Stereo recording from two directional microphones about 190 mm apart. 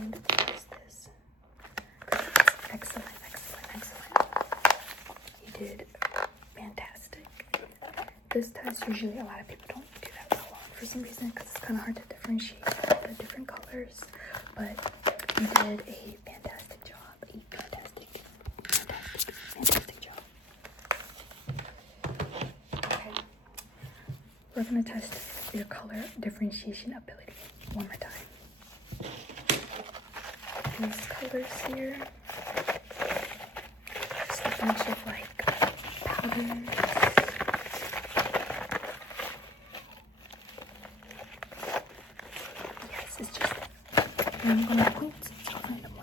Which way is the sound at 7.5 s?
25° left (ahead or behind).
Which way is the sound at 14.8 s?
25° left (ahead or behind).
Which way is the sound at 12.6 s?
20° left (ahead or behind).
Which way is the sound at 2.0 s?
Centre (ahead or behind).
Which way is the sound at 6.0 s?
20° left (ahead or behind).